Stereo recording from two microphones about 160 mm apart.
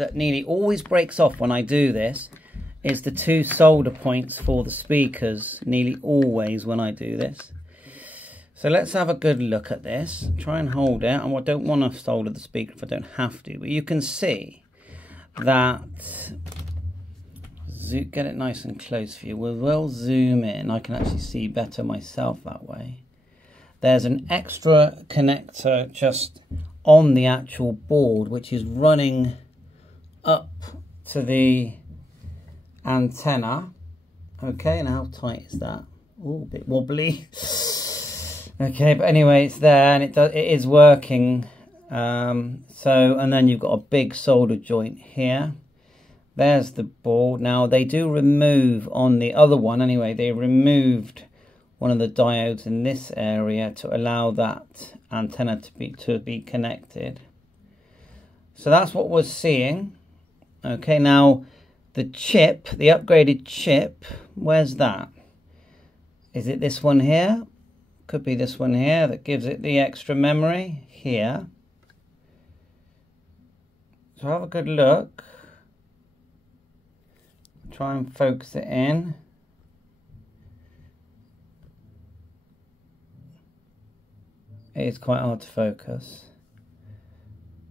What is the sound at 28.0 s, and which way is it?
Speech, 30° left (ahead or behind).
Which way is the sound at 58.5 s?
5° left (ahead or behind).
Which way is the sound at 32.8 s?
15° left (ahead or behind).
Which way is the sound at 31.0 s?
10° left (ahead or behind).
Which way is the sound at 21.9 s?
5° left (ahead or behind).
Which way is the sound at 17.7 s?
10° right (ahead or behind).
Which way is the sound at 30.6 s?
25° left (ahead or behind).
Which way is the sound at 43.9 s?
5° left (ahead or behind).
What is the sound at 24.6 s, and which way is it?
Speech, 35° right (ahead or behind).